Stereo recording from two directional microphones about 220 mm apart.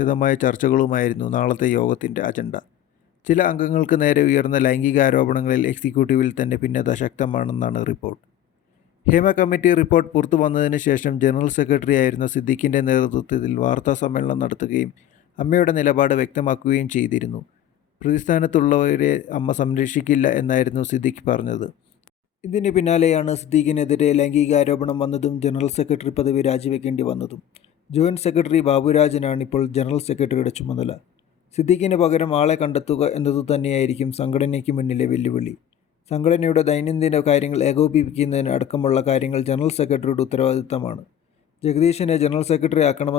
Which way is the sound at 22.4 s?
30° left (ahead or behind).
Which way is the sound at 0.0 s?
35° left (ahead or behind).